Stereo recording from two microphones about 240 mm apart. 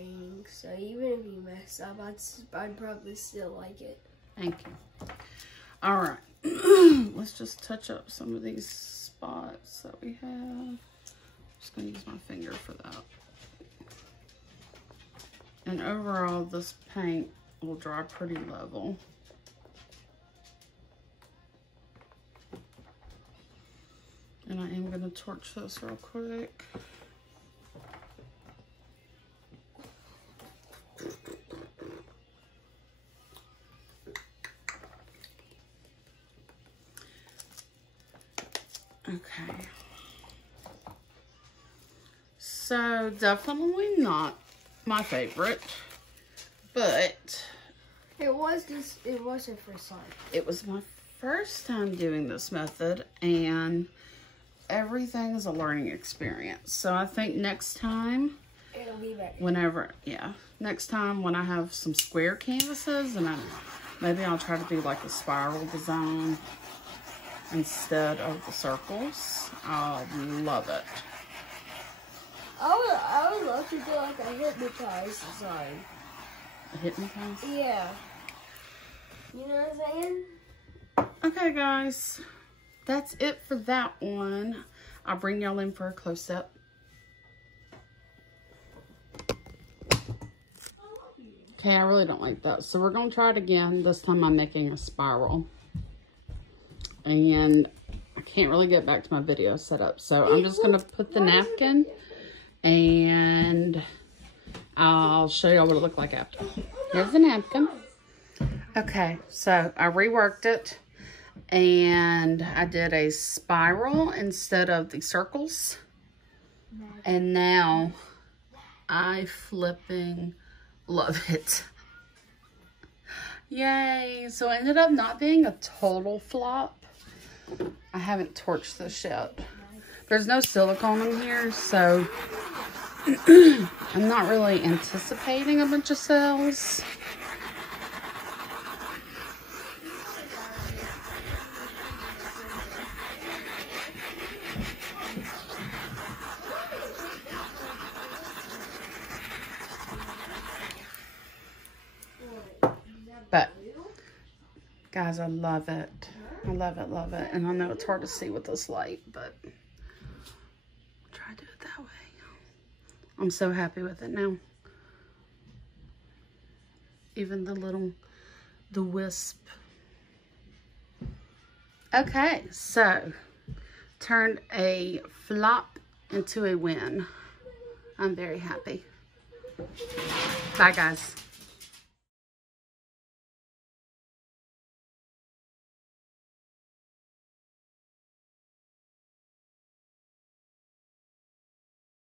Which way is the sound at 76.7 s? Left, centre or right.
Centre.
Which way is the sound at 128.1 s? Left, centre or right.
Centre.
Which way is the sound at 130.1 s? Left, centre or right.
Centre.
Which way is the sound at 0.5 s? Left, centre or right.
Centre.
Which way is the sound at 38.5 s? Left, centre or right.
Centre.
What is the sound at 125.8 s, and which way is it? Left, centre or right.
Drawer open or close, centre.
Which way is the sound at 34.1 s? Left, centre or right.
Centre.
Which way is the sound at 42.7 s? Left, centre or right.
Centre.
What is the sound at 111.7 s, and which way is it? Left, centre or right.
Speech, centre.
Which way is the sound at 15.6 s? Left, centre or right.
Centre.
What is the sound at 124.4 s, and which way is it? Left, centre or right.
A woman's voice, centre.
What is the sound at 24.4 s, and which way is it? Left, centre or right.
Speech, centre.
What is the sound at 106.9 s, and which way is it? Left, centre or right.
A woman's voice, centre.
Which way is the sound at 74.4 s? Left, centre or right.
Centre.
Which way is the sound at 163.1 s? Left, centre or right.
Centre.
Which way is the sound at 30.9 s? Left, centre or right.
Centre.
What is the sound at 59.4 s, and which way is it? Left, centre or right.
Speech, centre.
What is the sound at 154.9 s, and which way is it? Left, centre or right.
A woman's voice, centre.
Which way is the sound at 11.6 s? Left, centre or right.
Centre.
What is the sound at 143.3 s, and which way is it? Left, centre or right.
Wood, centre.